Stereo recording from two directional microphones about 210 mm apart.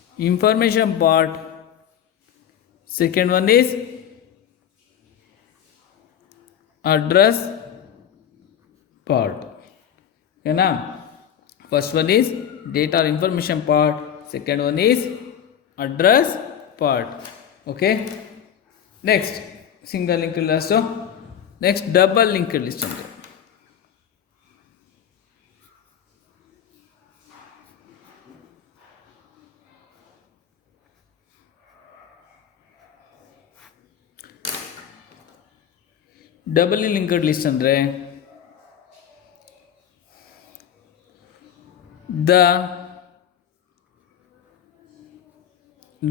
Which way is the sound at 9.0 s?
50° left (ahead or behind).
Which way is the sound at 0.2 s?
45° left (ahead or behind).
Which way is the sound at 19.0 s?
50° left (ahead or behind).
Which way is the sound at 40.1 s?
45° left (ahead or behind).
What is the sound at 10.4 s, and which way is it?
A man's voice, 50° left (ahead or behind).